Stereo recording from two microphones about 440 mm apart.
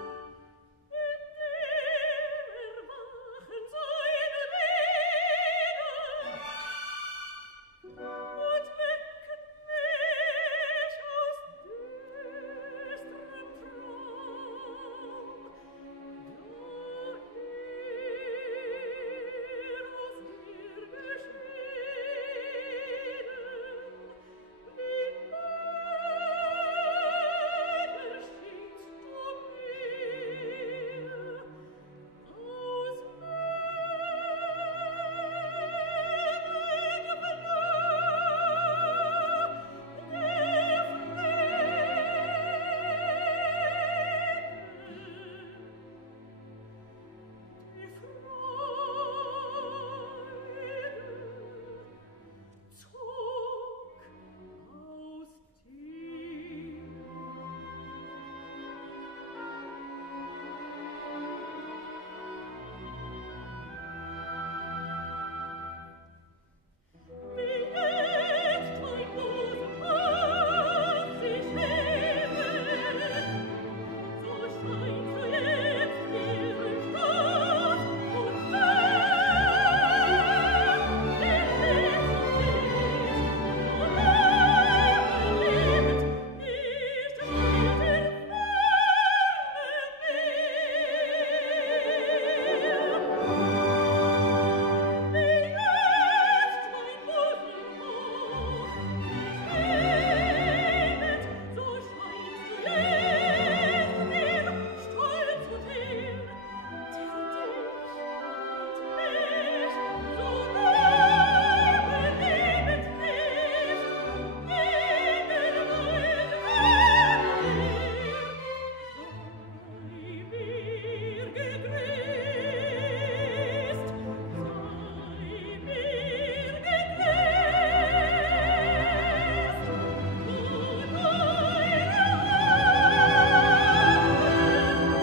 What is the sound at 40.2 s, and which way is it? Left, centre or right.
Opera, left.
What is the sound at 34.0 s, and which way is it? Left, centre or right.
Music, left.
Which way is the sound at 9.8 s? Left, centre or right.
Left.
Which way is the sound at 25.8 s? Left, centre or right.
Left.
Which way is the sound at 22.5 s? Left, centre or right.
Left.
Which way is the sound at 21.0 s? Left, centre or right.
Left.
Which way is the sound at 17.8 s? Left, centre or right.
Left.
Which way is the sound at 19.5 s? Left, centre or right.
Left.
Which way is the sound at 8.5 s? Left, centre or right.
Left.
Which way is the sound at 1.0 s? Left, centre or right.
Left.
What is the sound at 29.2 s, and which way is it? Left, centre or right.
Opera, left.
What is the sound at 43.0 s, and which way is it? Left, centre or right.
Music, left.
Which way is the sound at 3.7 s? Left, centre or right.
Left.